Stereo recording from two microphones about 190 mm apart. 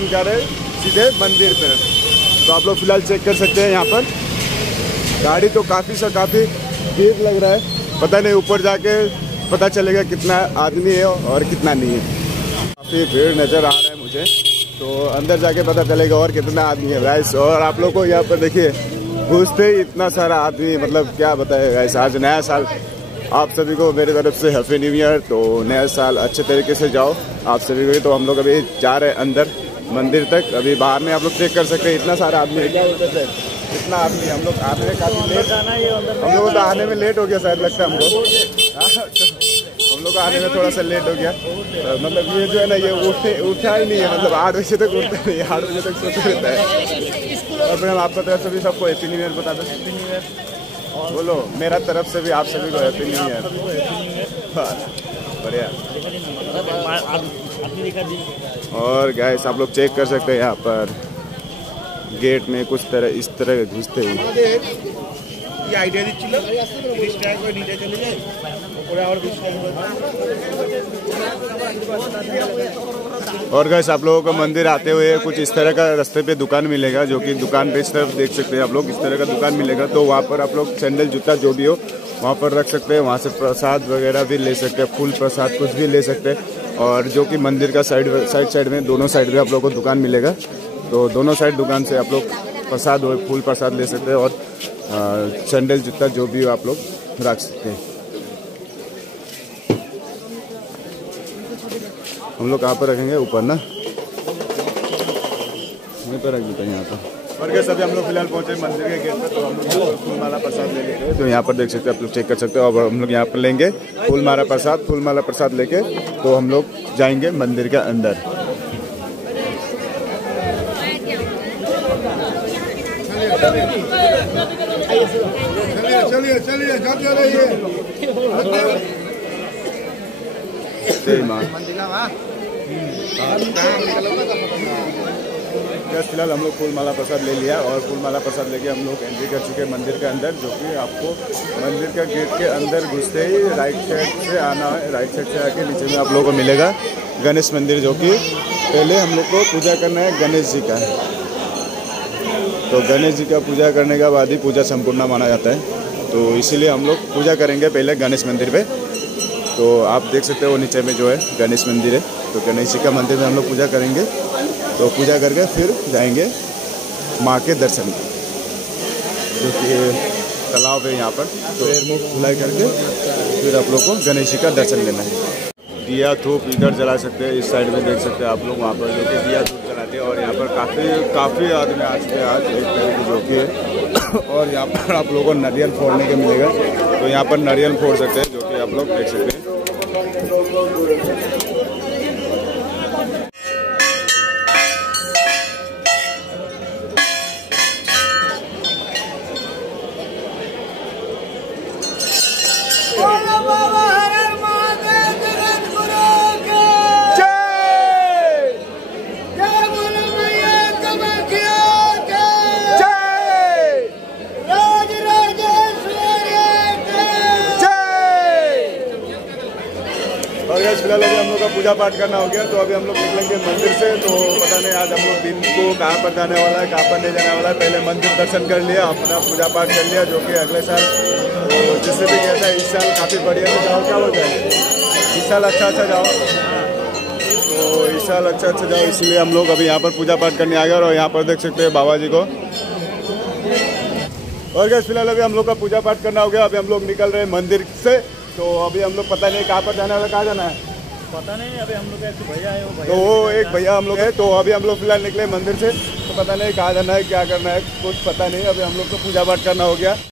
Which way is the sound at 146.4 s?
5° right (ahead or behind).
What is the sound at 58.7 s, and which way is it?
Speech, 5° left (ahead or behind).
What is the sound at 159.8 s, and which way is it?
Speech, 10° right (ahead or behind).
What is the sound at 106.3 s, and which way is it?
Speech, 30° left (ahead or behind).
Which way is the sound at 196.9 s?
65° right (ahead or behind).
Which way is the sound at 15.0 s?
25° left (ahead or behind).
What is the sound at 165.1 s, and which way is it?
A man's voice, 25° right (ahead or behind).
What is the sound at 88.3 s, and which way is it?
A man's voice, 20° left (ahead or behind).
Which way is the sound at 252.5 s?
20° right (ahead or behind).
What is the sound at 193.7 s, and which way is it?
Bell, 65° right (ahead or behind).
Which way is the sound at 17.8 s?
15° right (ahead or behind).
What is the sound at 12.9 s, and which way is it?
Speech, 20° left (ahead or behind).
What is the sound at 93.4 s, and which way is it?
Speech, 10° left (ahead or behind).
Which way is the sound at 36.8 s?
10° right (ahead or behind).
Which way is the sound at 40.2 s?
5° right (ahead or behind).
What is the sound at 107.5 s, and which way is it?
Speech, centre (ahead or behind).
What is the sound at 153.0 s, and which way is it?
A man's voice, 30° right (ahead or behind).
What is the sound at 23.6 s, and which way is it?
Speech, 20° left (ahead or behind).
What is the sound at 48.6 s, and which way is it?
Speech, 5° left (ahead or behind).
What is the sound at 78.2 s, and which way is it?
Speech, 10° right (ahead or behind).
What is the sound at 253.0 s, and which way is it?
A man's voice, centre (ahead or behind).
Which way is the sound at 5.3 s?
5° left (ahead or behind).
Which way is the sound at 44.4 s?
Centre (ahead or behind).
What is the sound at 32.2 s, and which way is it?
Speech, 20° left (ahead or behind).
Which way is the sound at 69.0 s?
50° right (ahead or behind).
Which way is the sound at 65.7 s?
60° right (ahead or behind).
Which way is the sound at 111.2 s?
10° left (ahead or behind).